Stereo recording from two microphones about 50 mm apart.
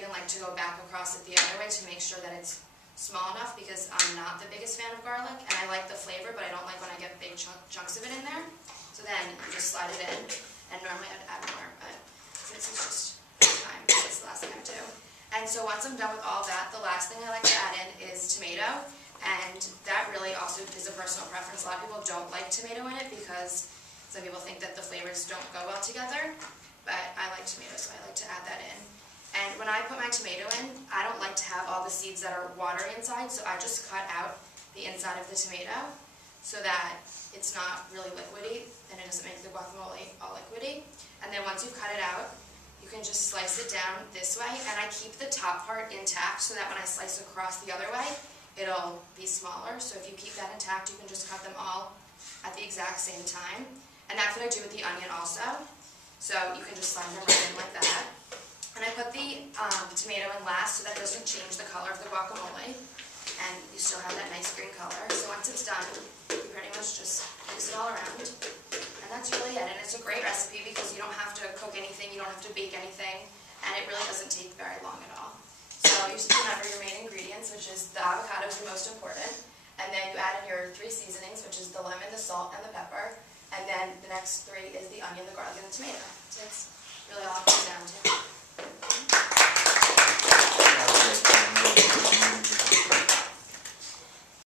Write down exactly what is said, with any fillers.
I like to go back across it the other way to make sure that it's small enough, because I'm not the biggest fan of garlic, and I like the flavor, but I don't like when I get big chunk, chunks of it in there. So then you just slide it in, and normally I'd add more, but this is just time. It's the last thing I do. And so once I'm done with all that, the last thing I like to add in is tomato, and that really also is a personal preference. A lot of people don't like tomato in it because some people think that the flavors don't go well together, but I like tomato, so I like to add that in. And when I put my tomato in, I don't like to have all the seeds that are watery inside, so I just cut out the inside of the tomato so that it's not really liquidy, and it doesn't make the guacamole all liquidy. And then once you've cut it out, you can just slice it down this way, and I keep the top part intact so that when I slice across the other way, it'll be smaller. So if you keep that intact, you can just cut them all at the exact same time. And that's what I do with the onion also. So you can just slide them right in like that. And I put the um, tomato in last so that doesn't change the color of the guacamole, and you still have that nice green color. So once it's done, you pretty much just mix it all around, and that's really it. And it's a great recipe because you don't have to cook anything, you don't have to bake anything, and it really doesn't take very long at all. So you just remember your main ingredients, which is the avocado is the most important, and then you add in your three seasonings, which is the lemon, the salt, and the pepper, and then the next three is the onion, the garlic, and the tomato. So it's really all it comes down to.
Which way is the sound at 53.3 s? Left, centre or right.
Centre.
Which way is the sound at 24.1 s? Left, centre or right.
Centre.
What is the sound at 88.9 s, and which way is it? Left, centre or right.
Clapping, right.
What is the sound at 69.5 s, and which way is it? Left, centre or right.
A woman's voice, centre.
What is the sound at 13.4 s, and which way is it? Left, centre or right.
Cough, left.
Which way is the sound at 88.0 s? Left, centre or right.
Left.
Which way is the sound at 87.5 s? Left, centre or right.
Left.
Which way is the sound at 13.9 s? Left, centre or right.
Left.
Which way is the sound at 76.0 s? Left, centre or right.
Centre.